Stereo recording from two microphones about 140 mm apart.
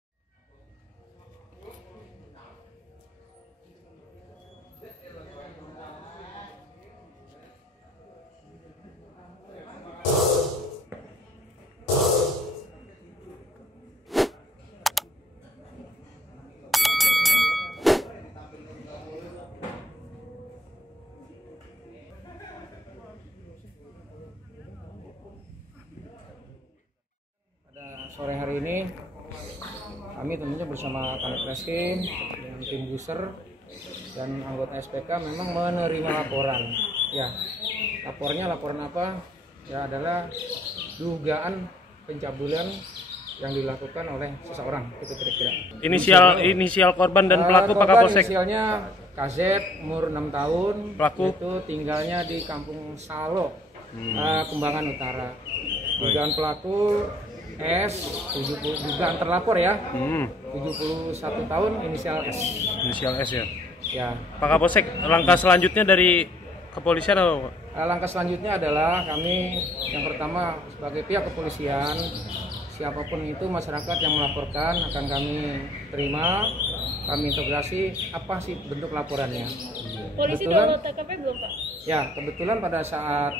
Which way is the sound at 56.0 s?
35° right (ahead or behind).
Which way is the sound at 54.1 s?
15° right (ahead or behind).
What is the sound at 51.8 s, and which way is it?
Speech, 15° right (ahead or behind).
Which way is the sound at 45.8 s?
10° left (ahead or behind).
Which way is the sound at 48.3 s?
20° right (ahead or behind).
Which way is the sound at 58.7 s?
15° right (ahead or behind).